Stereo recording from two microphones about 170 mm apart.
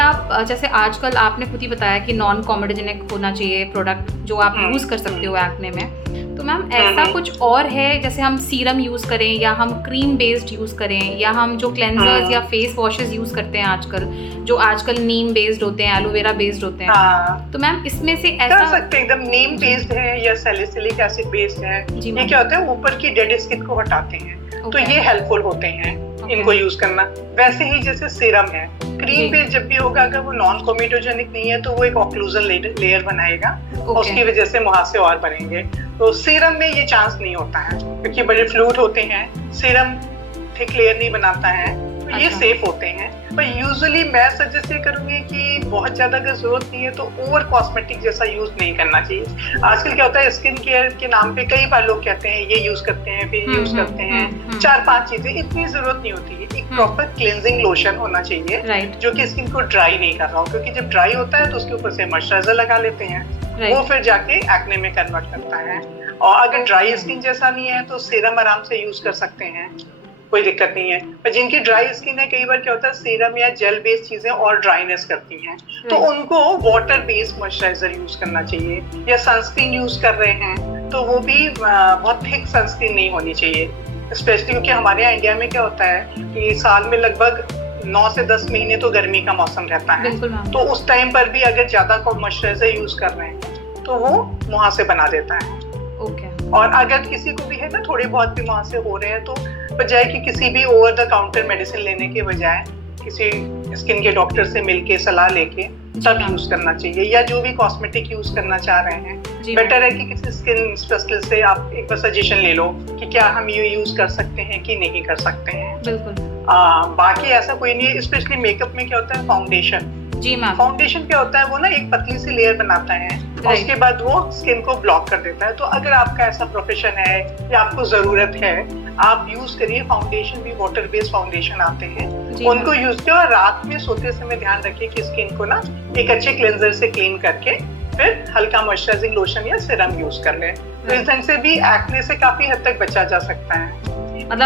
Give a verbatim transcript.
आप जैसे आजकल आपने खुद ही बताया कि नॉन कॉमेडोजेनिक होना चाहिए प्रोडक्ट जो आप यूज़ कर सकते हो एक्ने में, तो मैम ऐसा कुछ और है जैसे हम सीरम यूज़ करें या हम क्रीम बेस्ड यूज़ करें या हम जो क्लेंजर्स या फेस वॉशेस यूज़ करते हैं आजकल जो आजकल नीम बेस्ड होते हैं, एलोवेरा बेस्ड होते हैं, तो मैम इसमें से ऐसा कर सकते हैं एकदम नीम बेस्ड है या सैलिसिलिक एसिड बेस्ड है, ये क्या होता है ऊपर की डेड स्किन को हटाते हैं, तो ये हेल्पफुल होते हैं इनको यूज करना। वैसे ही जैसे सीरम है, क्रीम बेस्ड जब भी होगा अगर वो नॉन कोमेडोजेनिक नहीं है तो वो एक ऑक्लूजन लेयर बनाएगा, उसकी वजह से मुहासे और बनेंगे। तो सीरम में ये चांस नहीं होता है क्योंकि बड़े फ्लूइड होते हैं, सीरम थिक लेयर नहीं बनाता है, तो ये सेफ होते हैं। पर यूजुअली मैं सजेस्ट ये करूंगी कि बहुत ज्यादा अगर जरूरत नहीं है तो ओवर कॉस्मेटिक जैसा यूज नहीं करना चाहिए। आजकल क्या होता है स्किन केयर के नाम पे कई बार लोग कहते हैं ये यूज करते हैं फिर यूज करते हैं, चार पांच चीजें, इतनी जरूरत नहीं होती है। एक प्रॉपर क्लेंजिंग लोशन होना चाहिए जो कि स्किन को ड्राई नहीं कर रहा हो, क्योंकि जब ड्राई होता है तो उसके ऊपर से मॉइस्चराइजर लगा लेते हैं, वो फिर जाके एक्ने में कन्वर्ट करता है। और अगर ड्राई स्किन जैसा नहीं है तो सीरम आराम से यूज कर सकते हैं, कोई दिक्कत नहीं है। पर जिनकी ड्राई स्किन है कई बार क्या होता है सीरम या जेल बेस्ड चीजें और ड्राइनेस करती हैं, तो उनको वाटर बेस्ड मॉइस्चराइजर यूज करना चाहिए। या सनस्क्रीन यूज कर रहे हैं तो वो भी बहुत थिक सनस्क्रीन नहीं होनी चाहिए, स्पेशली क्योंकि हमारे यहाँ इंडिया में क्या होता है कि साल में लगभग नौ से दस महीने तो गर्मी का मौसम रहता है, तो उस टाइम पर भी अगर ज्यादा मॉइस्चराइजर यूज कर रहे हैं तो वो मुहासे बना देता है। ओके। और अगर किसी को भी है ना थोड़े बहुत भी मुहासे हो रहे हैं तो बजाय कि किसी भी ओवर द काउंटर मेडिसिन लेने के बजाय किसी स्किन के डॉक्टर से मिलके सलाह लेके तब यूज करना चाहिए। या जो भी कॉस्मेटिक यूज करना चाह रहे हैं बेटर है कि किसी स्किन स्पेशलिस्ट से आप एक बार सजेशन ले लो कि क्या हम ये यूज कर सकते हैं कि नहीं कर सकते हैं। बिल्कुल। आ, बाकी ऐसा कोई नहीं है। स्पेशली मेकअप में क्या होता है फाउंडेशन, जी मैम, फाउंडेशन क्या होता है वो ना एक पतली सी लेयर बनाता है और उसके बाद वो स्किन को ब्लॉक कर देता है। तो अगर आपका ऐसा प्रोफेशन है या आपको जरूरत है आप यूज करिए फाउंडेशन, भी वाटर बेस्ड फाउंडेशन आते हैं उनको यूज करिए। और रात में सोते समय ध्यान रखिए कि स्किन को ना एक अच्छे क्लेंजर से क्लीन करके फिर हल्का मॉइस्चराइजिंग लोशन या सीरम यूज कर लें, तो इस ढंग से भी एक्ने से काफी हद तक बचा जा सकता है।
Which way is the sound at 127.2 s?
40° right (ahead or behind).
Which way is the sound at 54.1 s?
5° left (ahead or behind).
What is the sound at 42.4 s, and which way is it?
Speech, 40° right (ahead or behind).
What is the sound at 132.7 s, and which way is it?
Speech, 40° right (ahead or behind).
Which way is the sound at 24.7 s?
40° right (ahead or behind).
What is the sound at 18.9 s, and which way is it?
A woman's voice, 40° right (ahead or behind).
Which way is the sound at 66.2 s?
35° right (ahead or behind).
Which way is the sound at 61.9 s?
40° right (ahead or behind).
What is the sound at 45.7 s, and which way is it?
Speech, 40° right (ahead or behind).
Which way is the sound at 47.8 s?
40° right (ahead or behind).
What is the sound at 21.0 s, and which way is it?
Speech, 45° right (ahead or behind).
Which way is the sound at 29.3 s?
40° right (ahead or behind).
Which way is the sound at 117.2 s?
40° right (ahead or behind).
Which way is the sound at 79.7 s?
40° right (ahead or behind).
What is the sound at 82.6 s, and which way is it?
Speech, 40° right (ahead or behind).